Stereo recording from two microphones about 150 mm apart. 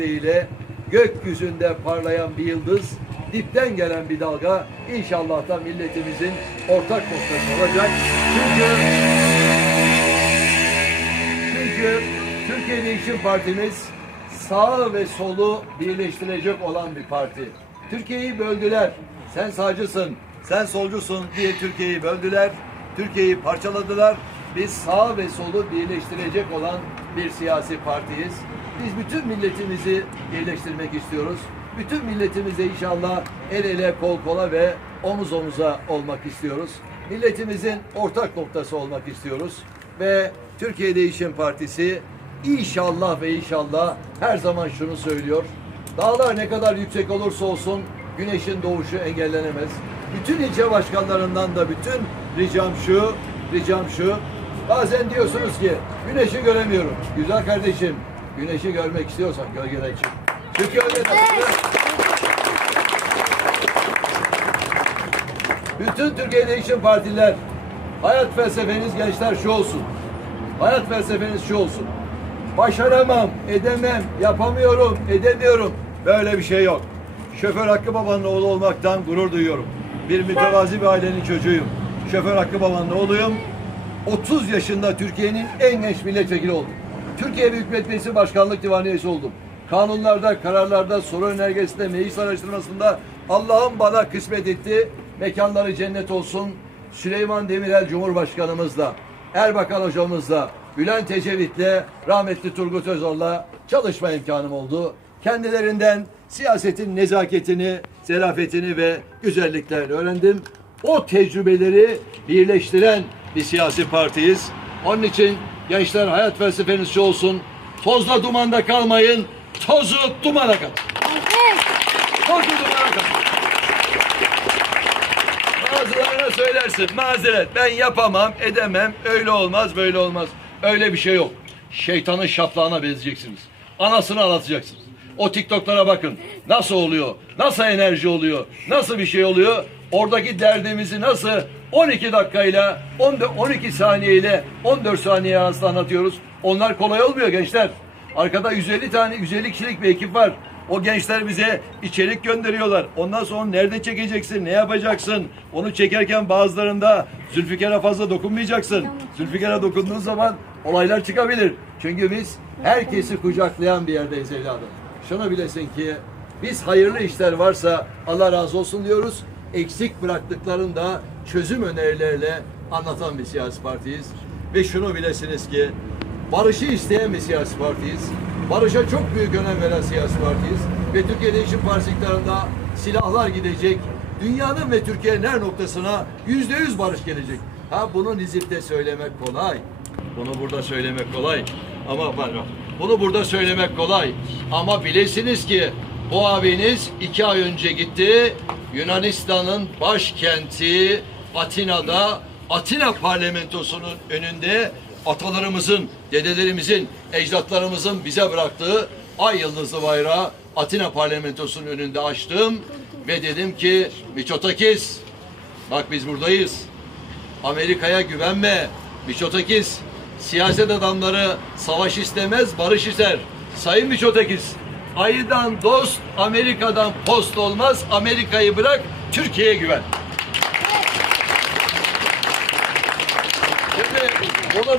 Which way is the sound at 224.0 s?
15° right (ahead or behind).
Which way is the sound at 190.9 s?
5° right (ahead or behind).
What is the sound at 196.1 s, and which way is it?
A man's voice, 5° right (ahead or behind).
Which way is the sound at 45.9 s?
20° right (ahead or behind).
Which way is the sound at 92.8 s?
15° right (ahead or behind).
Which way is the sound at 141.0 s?
10° right (ahead or behind).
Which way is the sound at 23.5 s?
15° right (ahead or behind).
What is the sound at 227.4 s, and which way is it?
A man's voice, 5° right (ahead or behind).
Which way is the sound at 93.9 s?
20° right (ahead or behind).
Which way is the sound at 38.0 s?
20° right (ahead or behind).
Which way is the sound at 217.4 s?
10° right (ahead or behind).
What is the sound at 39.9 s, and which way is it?
Speech, 15° right (ahead or behind).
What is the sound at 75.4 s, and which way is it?
Speech, 15° right (ahead or behind).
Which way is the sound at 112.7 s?
5° left (ahead or behind).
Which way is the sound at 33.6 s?
10° right (ahead or behind).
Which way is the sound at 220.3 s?
5° right (ahead or behind).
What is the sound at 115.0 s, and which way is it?
A man's voice, 20° right (ahead or behind).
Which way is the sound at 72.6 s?
20° right (ahead or behind).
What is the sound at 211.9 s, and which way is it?
A man's voice, 10° right (ahead or behind).